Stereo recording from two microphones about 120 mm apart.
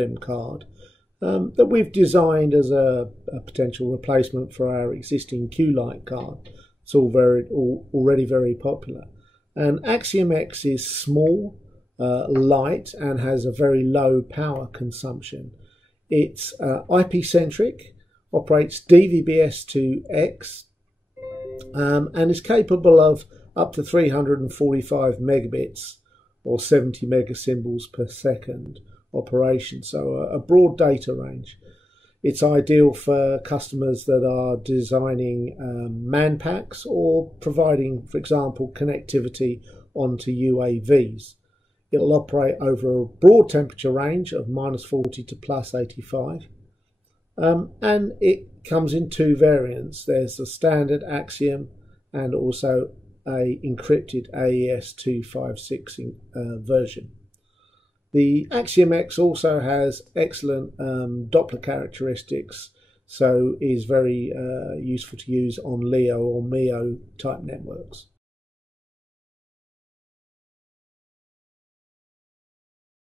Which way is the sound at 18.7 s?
55° right (ahead or behind).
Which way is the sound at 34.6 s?
55° right (ahead or behind).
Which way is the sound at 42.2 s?
60° right (ahead or behind).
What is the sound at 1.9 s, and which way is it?
Speech, 55° right (ahead or behind).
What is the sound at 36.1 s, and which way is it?
Speech, 60° right (ahead or behind).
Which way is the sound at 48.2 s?
60° right (ahead or behind).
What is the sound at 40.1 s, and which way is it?
Speech, 55° right (ahead or behind).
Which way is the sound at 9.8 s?
55° right (ahead or behind).